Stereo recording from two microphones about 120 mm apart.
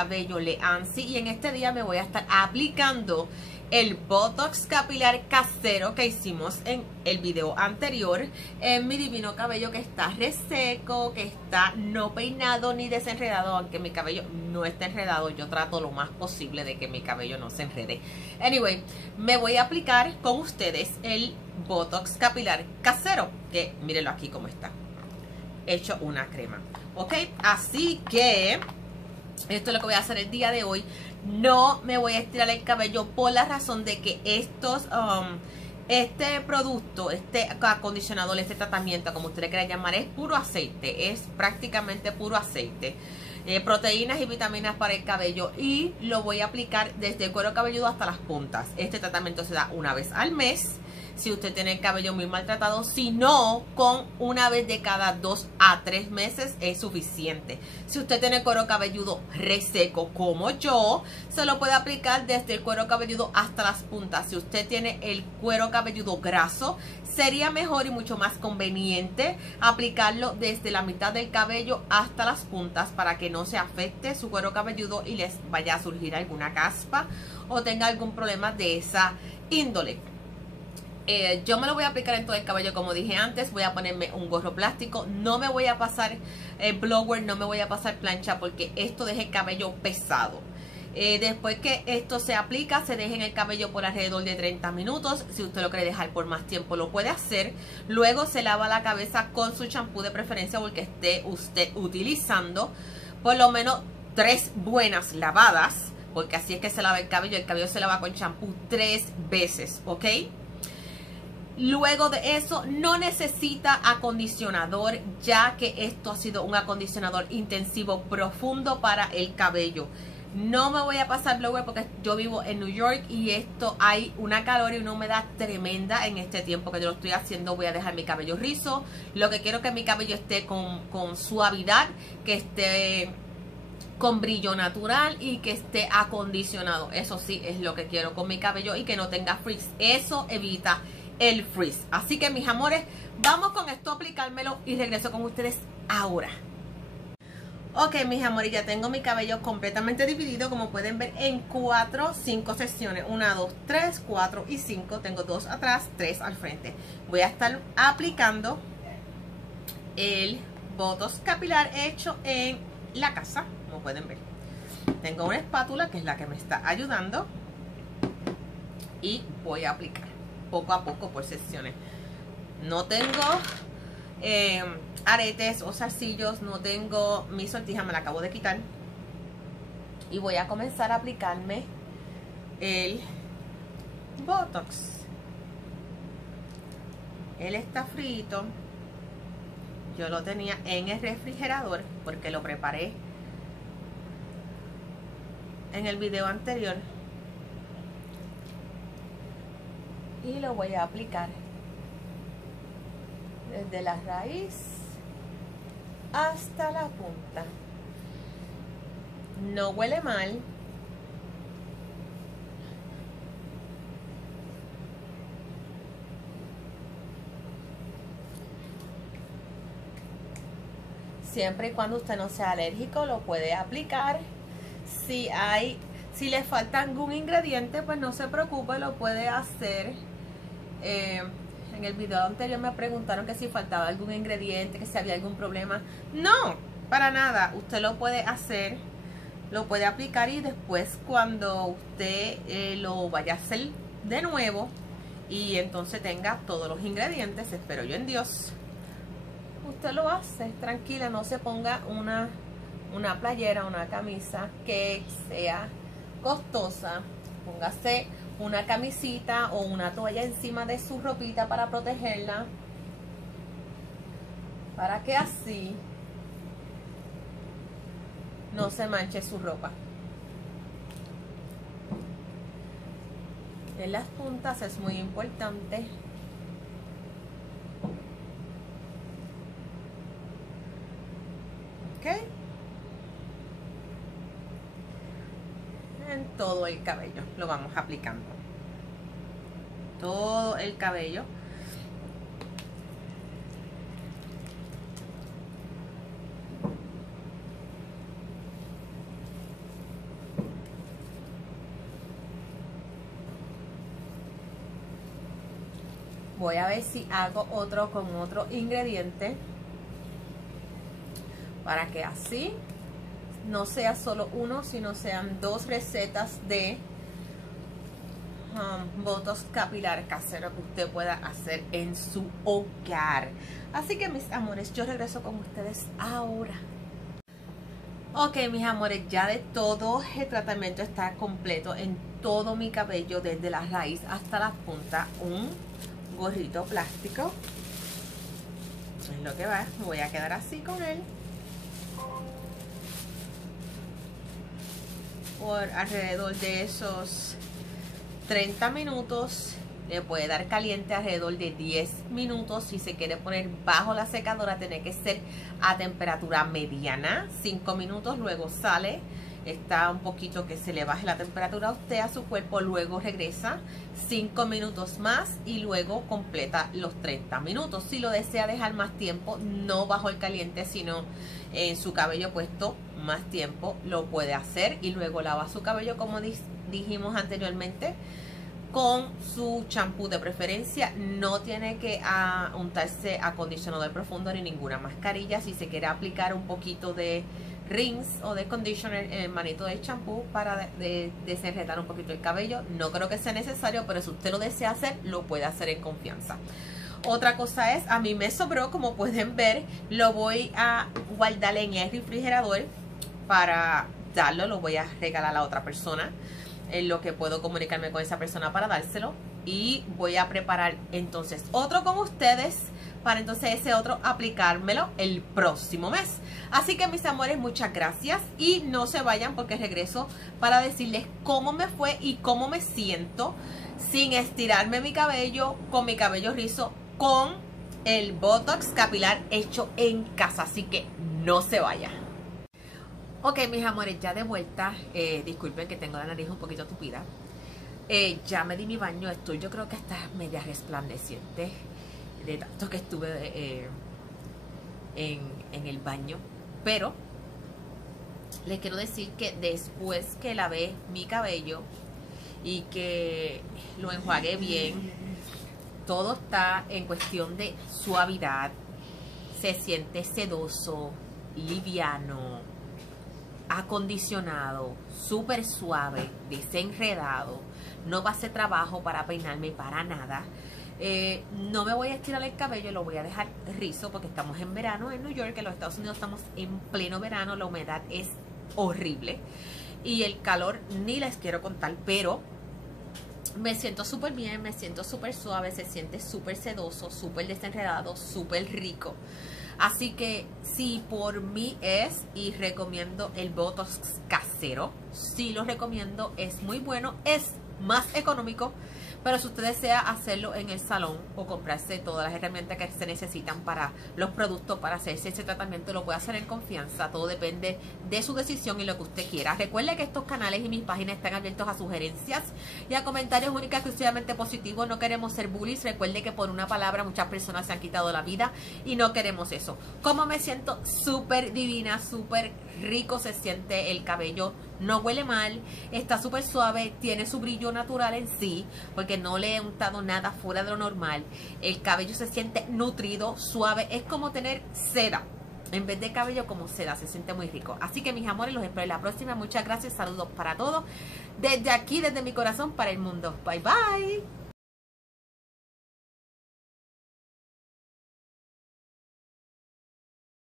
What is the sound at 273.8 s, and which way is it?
A woman's voice, 15° right (ahead or behind).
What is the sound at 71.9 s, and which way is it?
A woman's voice, 10° right (ahead or behind).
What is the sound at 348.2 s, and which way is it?
Speech, centre (ahead or behind).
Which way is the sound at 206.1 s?
5° left (ahead or behind).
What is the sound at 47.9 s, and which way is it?
Speech, 10° right (ahead or behind).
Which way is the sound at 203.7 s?
5° left (ahead or behind).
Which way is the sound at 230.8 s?
15° right (ahead or behind).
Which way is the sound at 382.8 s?
5° right (ahead or behind).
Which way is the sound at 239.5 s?
10° right (ahead or behind).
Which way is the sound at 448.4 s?
Centre (ahead or behind).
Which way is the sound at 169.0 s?
5° right (ahead or behind).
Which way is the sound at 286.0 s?
20° right (ahead or behind).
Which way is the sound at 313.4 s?
20° right (ahead or behind).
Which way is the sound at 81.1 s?
5° right (ahead or behind).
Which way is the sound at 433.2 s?
10° right (ahead or behind).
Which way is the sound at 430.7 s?
5° right (ahead or behind).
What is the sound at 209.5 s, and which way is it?
Speech, centre (ahead or behind).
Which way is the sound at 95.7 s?
5° right (ahead or behind).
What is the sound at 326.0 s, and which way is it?
A woman's voice, 10° right (ahead or behind).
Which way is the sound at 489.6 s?
10° right (ahead or behind).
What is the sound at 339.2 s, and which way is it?
Speech, centre (ahead or behind).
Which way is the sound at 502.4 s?
5° right (ahead or behind).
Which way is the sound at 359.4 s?
5° right (ahead or behind).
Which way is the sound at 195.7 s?
5° right (ahead or behind).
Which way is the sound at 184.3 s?
10° right (ahead or behind).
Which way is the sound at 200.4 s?
10° left (ahead or behind).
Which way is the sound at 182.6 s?
5° right (ahead or behind).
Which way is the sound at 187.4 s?
5° right (ahead or behind).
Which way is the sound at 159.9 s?
10° right (ahead or behind).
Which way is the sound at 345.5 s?
5° right (ahead or behind).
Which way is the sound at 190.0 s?
10° right (ahead or behind).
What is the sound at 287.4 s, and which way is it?
Speech, 10° right (ahead or behind).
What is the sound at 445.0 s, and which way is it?
A woman's voice, centre (ahead or behind).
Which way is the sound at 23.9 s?
5° right (ahead or behind).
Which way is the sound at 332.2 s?
15° right (ahead or behind).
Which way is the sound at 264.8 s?
20° right (ahead or behind).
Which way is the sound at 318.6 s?
20° right (ahead or behind).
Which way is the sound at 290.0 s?
10° right (ahead or behind).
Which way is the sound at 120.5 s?
10° right (ahead or behind).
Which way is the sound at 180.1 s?
5° left (ahead or behind).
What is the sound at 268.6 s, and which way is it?
A woman's voice, 20° right (ahead or behind).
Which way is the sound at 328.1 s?
Centre (ahead or behind).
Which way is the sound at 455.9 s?
15° right (ahead or behind).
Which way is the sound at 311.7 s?
20° right (ahead or behind).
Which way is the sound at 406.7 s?
5° right (ahead or behind).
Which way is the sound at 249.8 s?
10° right (ahead or behind).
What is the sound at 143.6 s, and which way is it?
A woman's voice, 10° right (ahead or behind).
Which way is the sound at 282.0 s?
10° right (ahead or behind).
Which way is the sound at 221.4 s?
5° left (ahead or behind).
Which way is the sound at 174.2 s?
10° right (ahead or behind).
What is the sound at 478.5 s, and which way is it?
A woman's voice, 10° right (ahead or behind).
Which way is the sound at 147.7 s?
5° right (ahead or behind).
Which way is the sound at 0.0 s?
5° right (ahead or behind).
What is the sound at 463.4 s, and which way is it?
A woman's voice, 10° right (ahead or behind).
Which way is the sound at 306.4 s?
20° right (ahead or behind).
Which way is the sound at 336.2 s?
Centre (ahead or behind).